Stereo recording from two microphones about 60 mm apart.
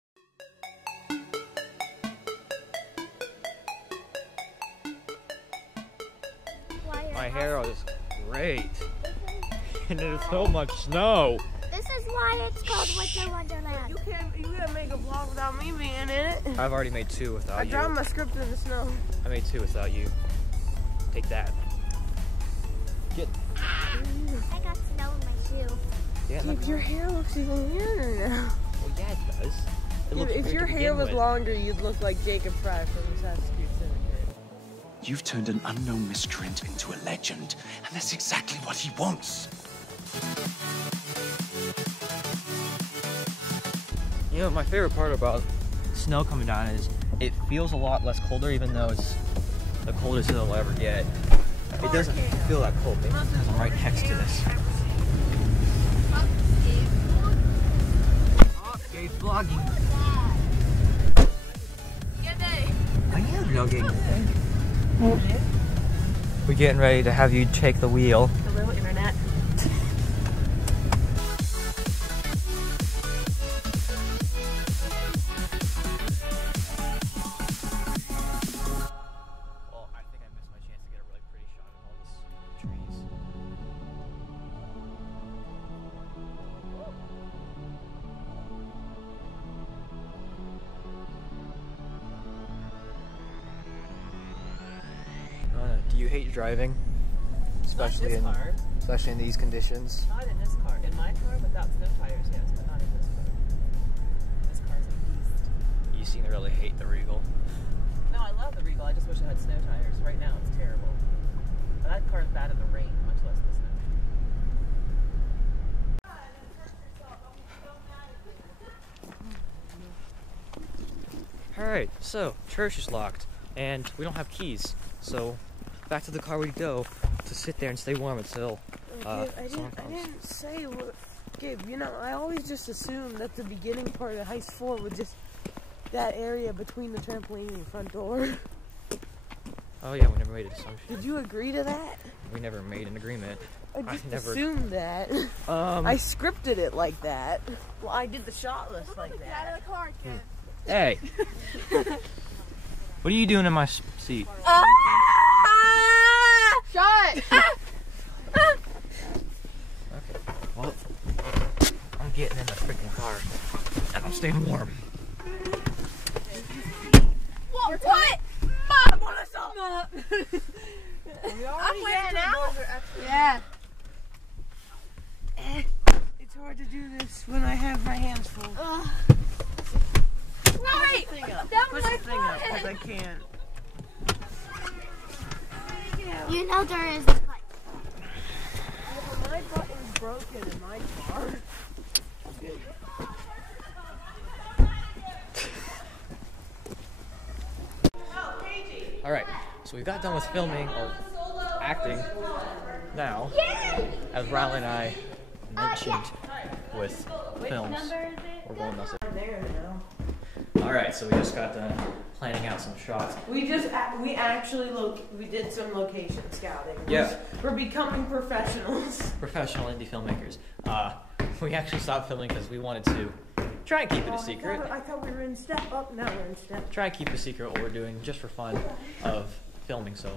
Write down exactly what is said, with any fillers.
My hair is great. And there's so much snow. This is why it's called Winter Wonderland. You can't, you can't make a vlog without me being in it. I've already made two without I you. I dropped my script in the snow. I made two without you. Take that. Get. I got snow in my shoe. Yeah, Dude, your hair looks even weirder now. Well, yeah, it does. It Dude, if your hair was with. longer, you'd look like Jacob Fry from Assassin's Creed Syndicate. You've turned an unknown miscreant into a legend, and that's exactly what he wants. You know, my favorite part about snow coming down is it feels a lot less colder, even though it's the coldest it'll ever get. It doesn't feel that cold, maybe because I'm right next to this. Oh, Gabe's vlogging. I am vlogging. We're getting ready to have you take the wheel. Hello, internet. Well, I think I missed my chance to get a really pretty shot of all this trees. Do you hate driving, especially in car. especially in these conditions? Not in this car. In my car, without snow tires, yes, but not in this car. This car's a beast. You seem to really hate the Regal. No, I love the Regal. I just wish it had snow tires. Right now, it's terrible. But that car's bad in the rain, much less the snow. All right, so church is locked, and we don't have keys, so. Back to the car we go to sit there and stay warm until uh, Gabe, I, didn't, I didn't say what, Gabe, you know, I always just assumed that the beginning part of Heist four was just that area between the trampoline and the front door. Oh yeah, we never made an assumption. Did you agree to that? We never made an agreement. I just I never, assumed that. Um, I scripted it like that. Well, I did the shot list like that. Get out of the car, kid. Hey. What are you doing in my seat? Uh, Shut! Okay. Well, I'm getting in the freaking car, and I'm staying warm. What? What? Mom, Melissa! I'm getting out. Yeah. It's hard to do this when I have my hands full. Uh. Wait! Push the thing up. Push the thing up, because I can't. You know there is this button. Yeah, my button's broken in my car. Alright, so we got done with filming, or acting, now, as Riley and I mentioned with films, we're going nuts. Alright, so we just got done planning out some shots. We just, we actually, lo we did some location scouting. Yeah. We're becoming professionals. Professional indie filmmakers. Uh, we actually stopped filming because we wanted to try and keep it a secret. I thought, I thought we were in Step Up, now we're in Step. Try and keep a secret what we're doing, just for fun of filming, so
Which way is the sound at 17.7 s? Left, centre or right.
Left.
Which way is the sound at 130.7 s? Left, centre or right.
Left.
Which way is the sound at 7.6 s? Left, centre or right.
Centre.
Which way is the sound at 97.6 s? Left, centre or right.
Left.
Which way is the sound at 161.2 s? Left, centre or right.
Centre.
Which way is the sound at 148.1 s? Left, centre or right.
Left.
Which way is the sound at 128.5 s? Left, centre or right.
Left.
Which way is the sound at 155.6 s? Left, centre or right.
Centre.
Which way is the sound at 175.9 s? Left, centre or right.
Centre.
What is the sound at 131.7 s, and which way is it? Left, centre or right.
Speech, left.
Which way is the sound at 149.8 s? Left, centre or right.
Right.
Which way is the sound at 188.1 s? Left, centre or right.
Right.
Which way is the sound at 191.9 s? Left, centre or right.
Right.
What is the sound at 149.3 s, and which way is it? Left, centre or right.
Speech, right.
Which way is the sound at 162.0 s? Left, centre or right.
Centre.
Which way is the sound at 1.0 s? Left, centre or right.
Centre.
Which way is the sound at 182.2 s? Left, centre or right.
Left.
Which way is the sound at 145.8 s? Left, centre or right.
Left.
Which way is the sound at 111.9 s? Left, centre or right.
Left.